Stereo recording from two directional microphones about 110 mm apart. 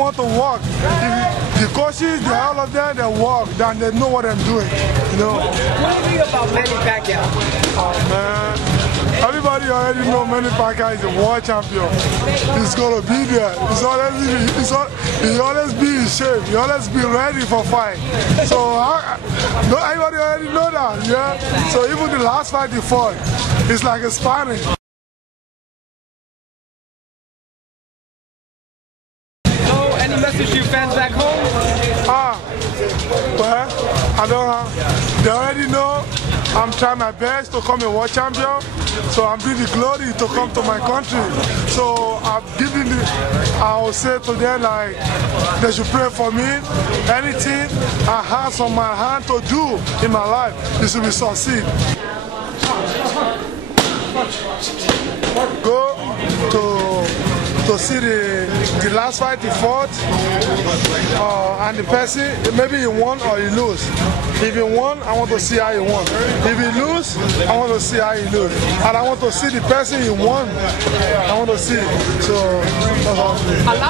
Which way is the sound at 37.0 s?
30° right (ahead or behind).